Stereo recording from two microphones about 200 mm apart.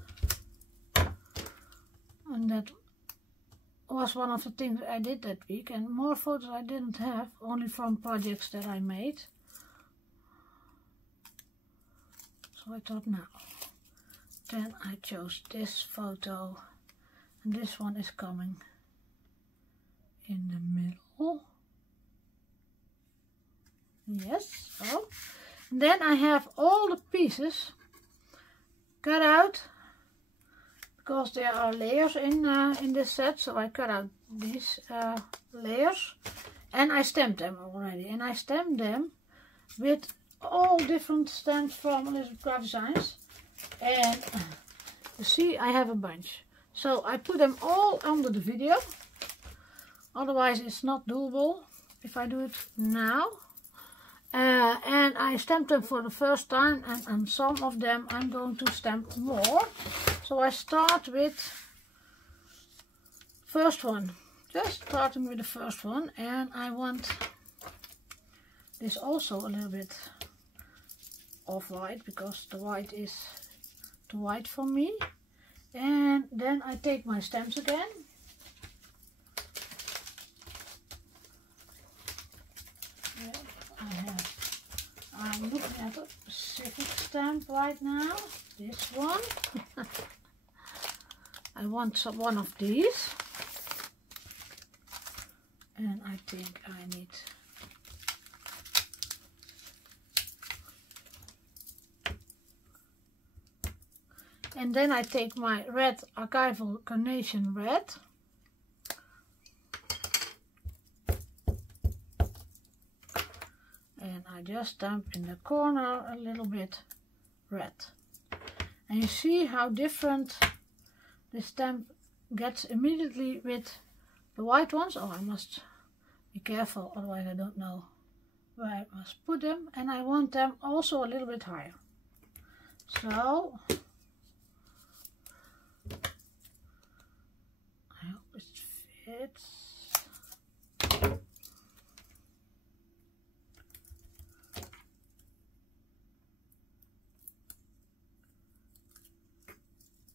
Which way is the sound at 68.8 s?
10° right (ahead or behind).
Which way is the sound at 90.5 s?
10° right (ahead or behind).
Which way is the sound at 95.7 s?
15° right (ahead or behind).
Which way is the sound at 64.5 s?
Centre (ahead or behind).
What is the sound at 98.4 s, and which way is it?
Crumpling, 20° right (ahead or behind).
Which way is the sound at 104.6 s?
Centre (ahead or behind).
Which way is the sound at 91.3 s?
10° right (ahead or behind).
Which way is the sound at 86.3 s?
30° right (ahead or behind).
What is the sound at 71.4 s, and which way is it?
A woman's voice, 10° right (ahead or behind).